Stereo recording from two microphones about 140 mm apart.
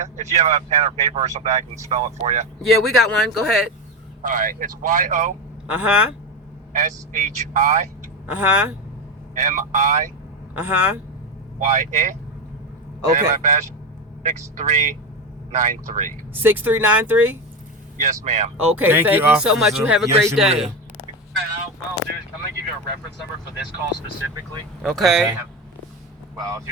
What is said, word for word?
If you have a pen or paper or something, I can spell it for you. Yeah, we got one. Go ahead. All right. It's Y O. Uh-huh. S H I. Uh-huh. M I. Uh-huh. Y A. Okay. And my badge, six three nine three. six three nine three? Yes, ma'am. Okay, thank, thank you, you so much. You have a yes, great day. I'll, I'll do, I'm going to give you a reference number for this call specifically. Okay. okay. Well, if you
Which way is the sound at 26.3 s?
25° right (ahead or behind).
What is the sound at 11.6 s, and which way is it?
Speech, 60° right (ahead or behind).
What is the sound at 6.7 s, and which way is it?
Speech, 65° right (ahead or behind).